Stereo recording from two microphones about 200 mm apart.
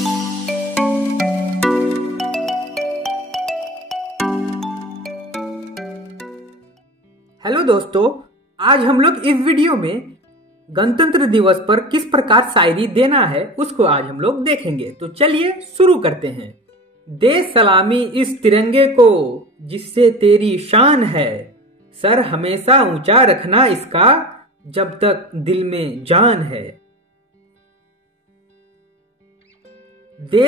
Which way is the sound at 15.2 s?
30° right (ahead or behind).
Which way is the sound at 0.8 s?
Centre (ahead or behind).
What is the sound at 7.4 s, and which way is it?
A woman's voice, 25° right (ahead or behind).